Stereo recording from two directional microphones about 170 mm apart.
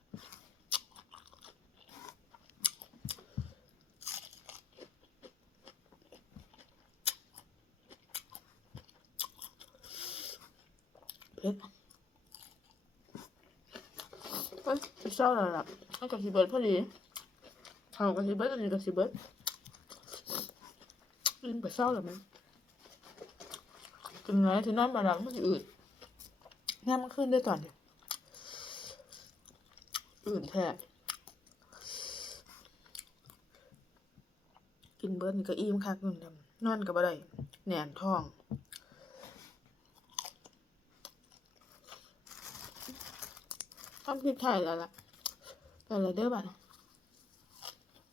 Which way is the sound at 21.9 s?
10° left (ahead or behind).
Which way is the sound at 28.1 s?
30° left (ahead or behind).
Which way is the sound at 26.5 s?
30° left (ahead or behind).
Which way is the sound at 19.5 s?
30° left (ahead or behind).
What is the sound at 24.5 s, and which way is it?
Speech, 30° left (ahead or behind).